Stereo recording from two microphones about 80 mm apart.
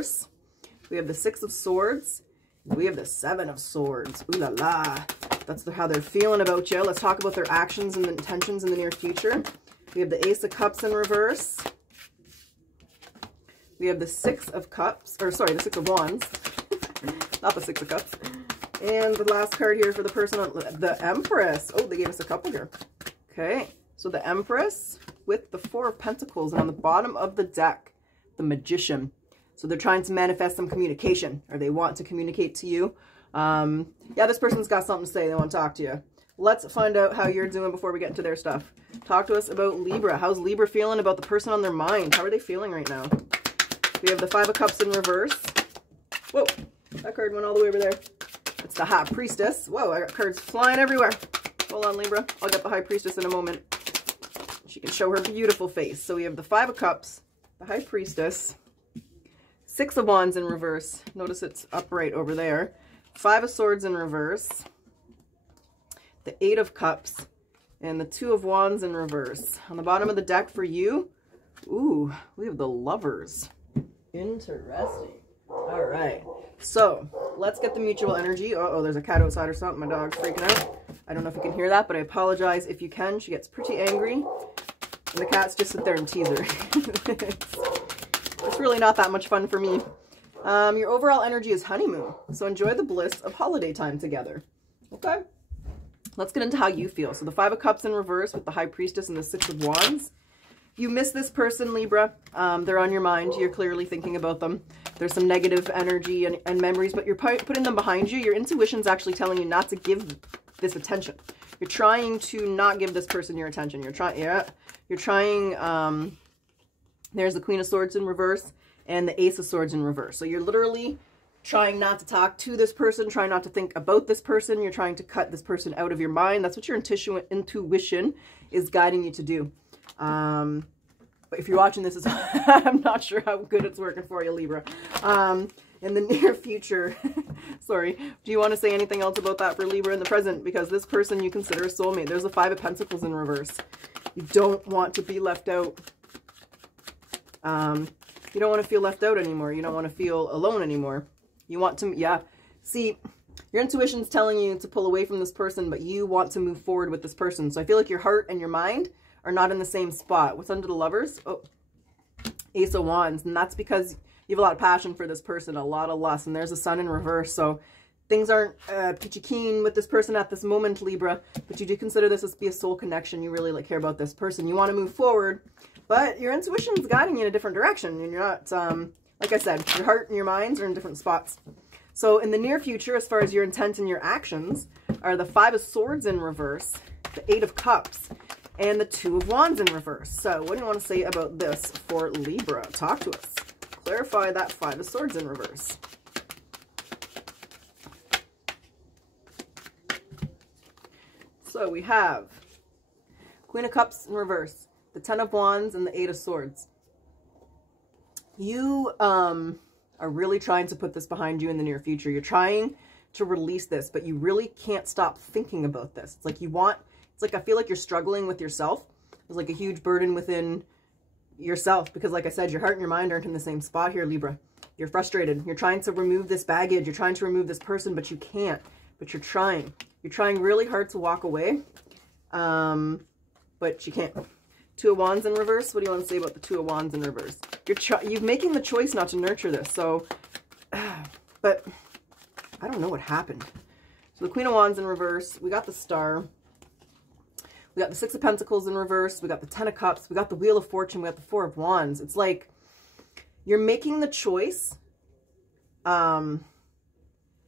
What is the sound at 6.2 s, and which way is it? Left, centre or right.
Speech, right.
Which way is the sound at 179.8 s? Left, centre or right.
Right.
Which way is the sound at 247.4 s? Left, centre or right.
Right.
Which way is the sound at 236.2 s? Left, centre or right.
Centre.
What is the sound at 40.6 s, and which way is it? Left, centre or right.
Speech, centre.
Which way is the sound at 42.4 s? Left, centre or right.
Centre.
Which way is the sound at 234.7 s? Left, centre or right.
Centre.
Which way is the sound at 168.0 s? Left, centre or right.
Right.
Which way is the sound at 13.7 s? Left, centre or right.
Right.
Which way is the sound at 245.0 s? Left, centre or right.
Right.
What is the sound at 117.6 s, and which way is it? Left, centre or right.
Speech, centre.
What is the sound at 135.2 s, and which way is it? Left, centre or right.
Speech, right.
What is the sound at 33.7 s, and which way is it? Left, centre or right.
Speech, right.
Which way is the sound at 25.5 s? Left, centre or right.
Right.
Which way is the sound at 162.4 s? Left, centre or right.
Right.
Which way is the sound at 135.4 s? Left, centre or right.
Right.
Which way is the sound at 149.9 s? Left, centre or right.
Centre.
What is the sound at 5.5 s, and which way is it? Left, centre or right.
Speech, right.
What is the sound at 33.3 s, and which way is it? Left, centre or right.
Speech, centre.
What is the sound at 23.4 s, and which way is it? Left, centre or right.
Speech, centre.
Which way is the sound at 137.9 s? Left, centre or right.
Centre.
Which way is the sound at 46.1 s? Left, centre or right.
Centre.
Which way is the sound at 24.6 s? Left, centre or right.
Centre.